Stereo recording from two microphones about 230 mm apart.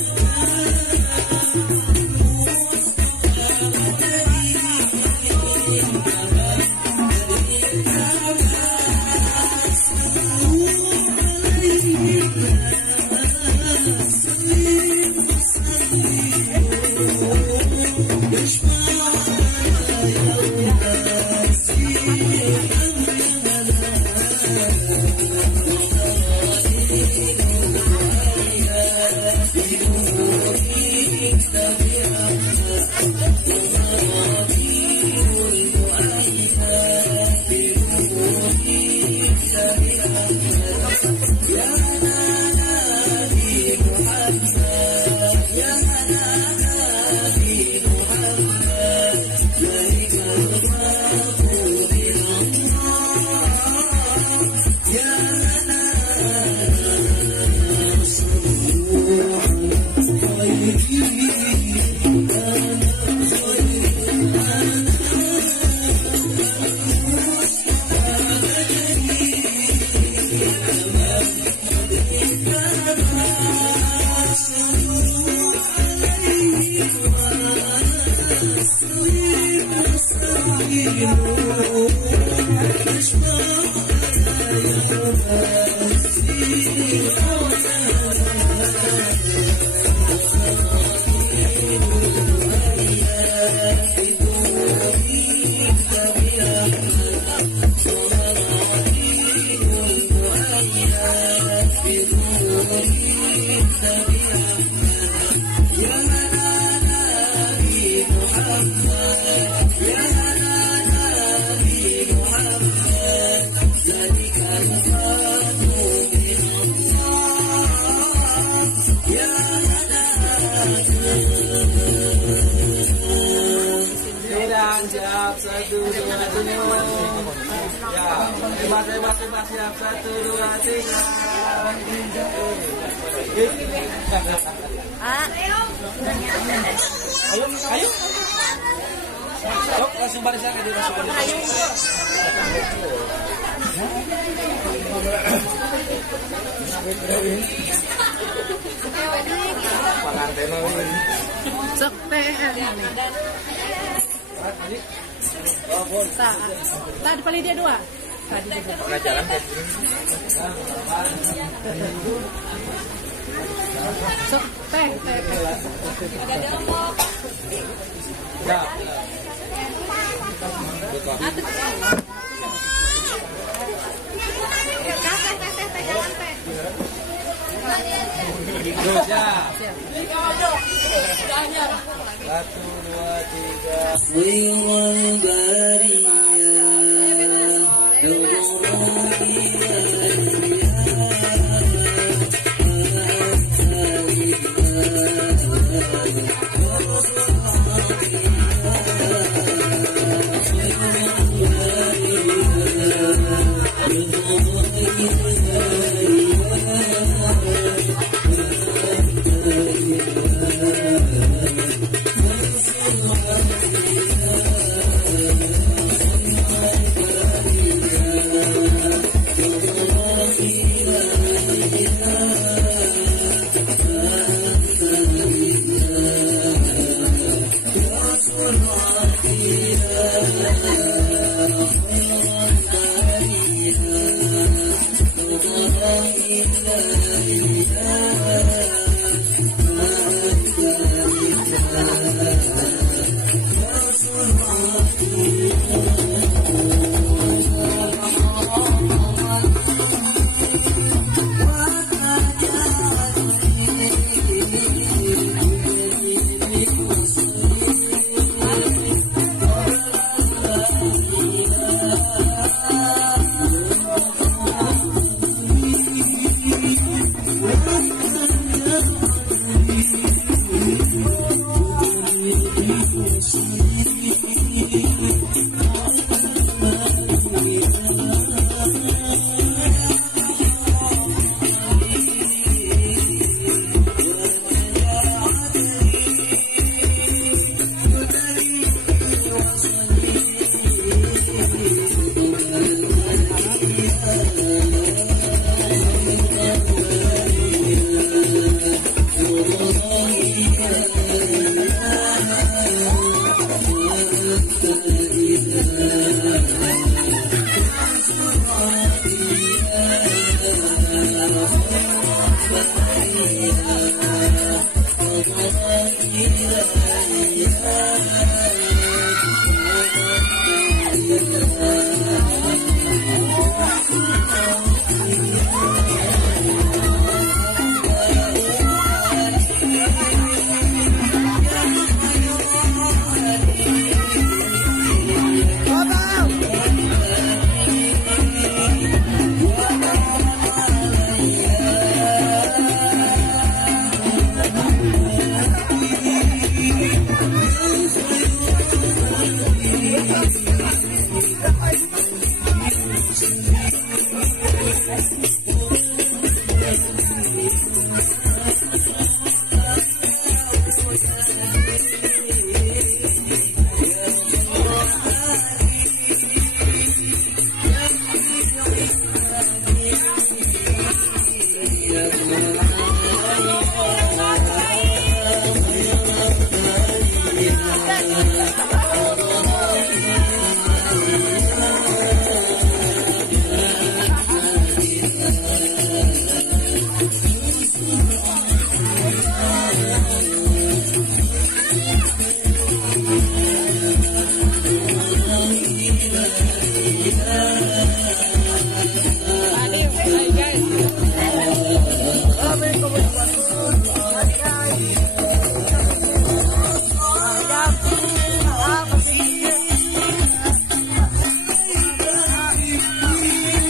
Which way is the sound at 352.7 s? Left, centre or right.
Right.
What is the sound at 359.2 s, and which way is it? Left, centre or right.
Music, right.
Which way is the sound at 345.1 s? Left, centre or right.
Right.